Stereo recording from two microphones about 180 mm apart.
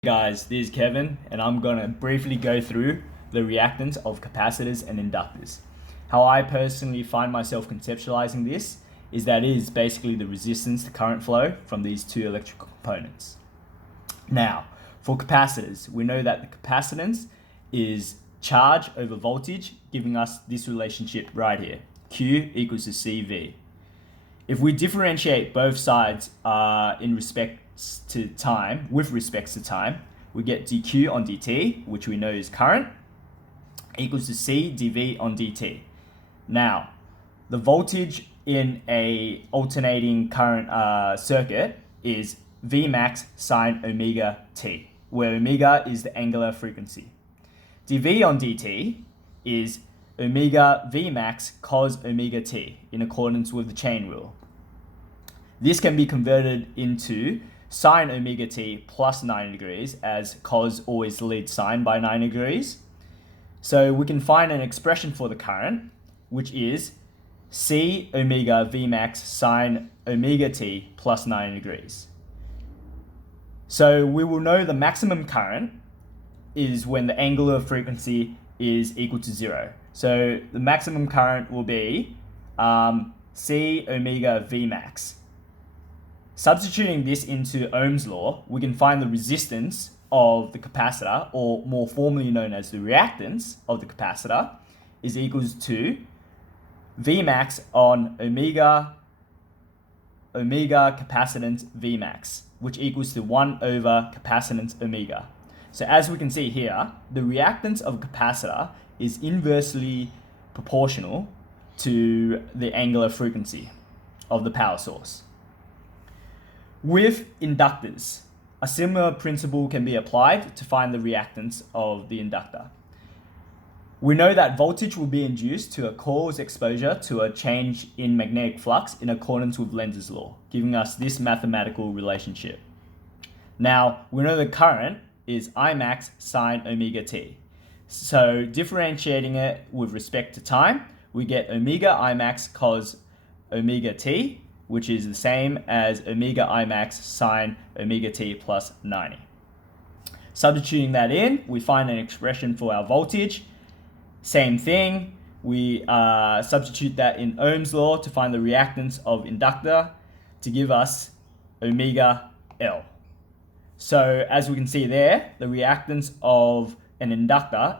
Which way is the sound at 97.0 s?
20° left (ahead or behind).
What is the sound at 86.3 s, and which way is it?
Speech, 20° left (ahead or behind).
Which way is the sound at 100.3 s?
25° left (ahead or behind).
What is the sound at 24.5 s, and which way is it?
Speech, 30° left (ahead or behind).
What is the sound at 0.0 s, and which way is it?
Speech, 35° left (ahead or behind).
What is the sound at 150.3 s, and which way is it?
Speech, 25° left (ahead or behind).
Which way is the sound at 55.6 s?
20° left (ahead or behind).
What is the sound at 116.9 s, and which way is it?
Speech, 25° left (ahead or behind).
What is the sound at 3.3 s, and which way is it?
Speech, 30° left (ahead or behind).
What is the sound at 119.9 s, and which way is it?
Speech, 25° left (ahead or behind).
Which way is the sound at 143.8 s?
30° left (ahead or behind).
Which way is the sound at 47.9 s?
15° left (ahead or behind).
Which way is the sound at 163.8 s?
30° left (ahead or behind).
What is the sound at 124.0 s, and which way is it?
Speech, 20° left (ahead or behind).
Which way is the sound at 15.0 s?
20° left (ahead or behind).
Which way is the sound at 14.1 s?
20° left (ahead or behind).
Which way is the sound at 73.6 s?
20° left (ahead or behind).